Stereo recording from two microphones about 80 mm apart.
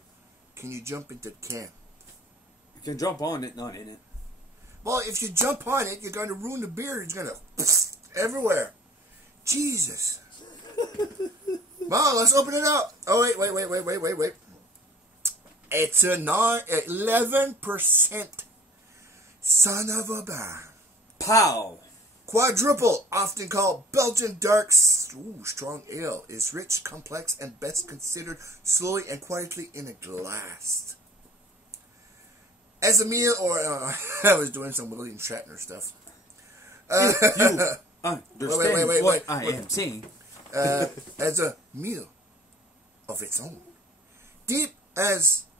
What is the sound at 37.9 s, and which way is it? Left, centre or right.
Speech, left.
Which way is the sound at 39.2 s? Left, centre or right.
Left.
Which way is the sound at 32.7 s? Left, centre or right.
Right.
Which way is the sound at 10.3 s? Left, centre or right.
Left.